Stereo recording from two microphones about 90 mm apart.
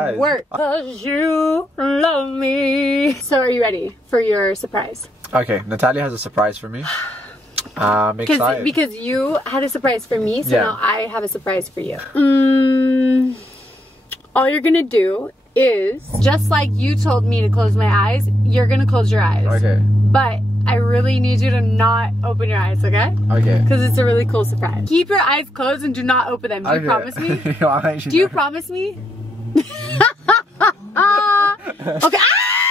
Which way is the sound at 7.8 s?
15° right (ahead or behind).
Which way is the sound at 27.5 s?
20° right (ahead or behind).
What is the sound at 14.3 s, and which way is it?
Speech, 20° left (ahead or behind).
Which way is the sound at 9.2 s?
15° left (ahead or behind).